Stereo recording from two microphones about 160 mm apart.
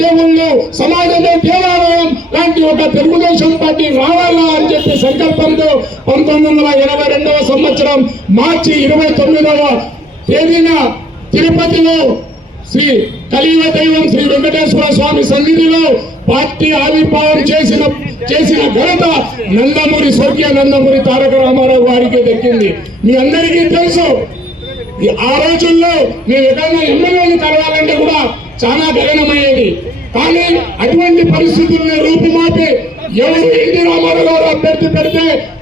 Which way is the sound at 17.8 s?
55° right (ahead or behind).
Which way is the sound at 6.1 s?
55° right (ahead or behind).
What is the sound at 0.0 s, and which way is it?
A man's voice, 55° right (ahead or behind).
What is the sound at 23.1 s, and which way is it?
A man's voice, 60° right (ahead or behind).